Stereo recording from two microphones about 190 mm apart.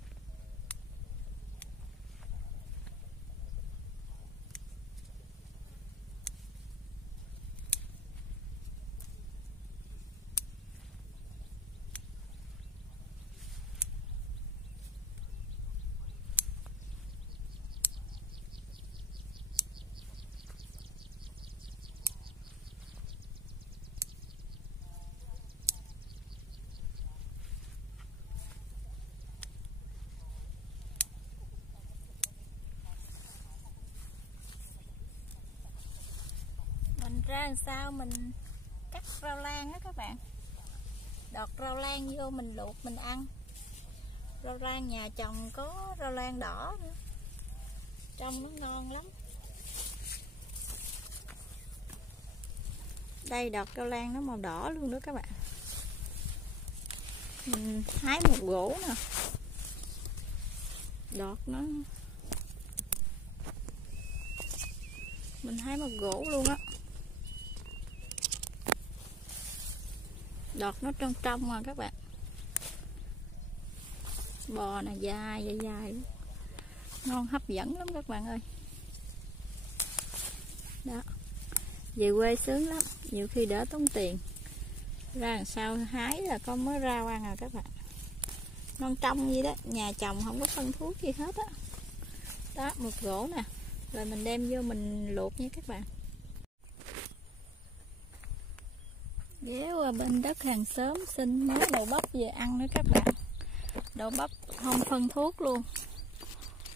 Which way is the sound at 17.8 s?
10° right (ahead or behind).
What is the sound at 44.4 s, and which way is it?
A woman's voice, 25° left (ahead or behind).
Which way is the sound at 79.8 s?
15° left (ahead or behind).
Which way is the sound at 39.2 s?
10° left (ahead or behind).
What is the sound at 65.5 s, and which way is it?
Speech, 5° right (ahead or behind).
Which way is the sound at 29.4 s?
5° left (ahead or behind).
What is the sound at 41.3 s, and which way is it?
Speech, 15° left (ahead or behind).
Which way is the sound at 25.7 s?
15° right (ahead or behind).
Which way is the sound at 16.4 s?
10° right (ahead or behind).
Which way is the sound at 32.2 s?
Centre (ahead or behind).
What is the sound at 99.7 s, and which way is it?
Speech, 35° right (ahead or behind).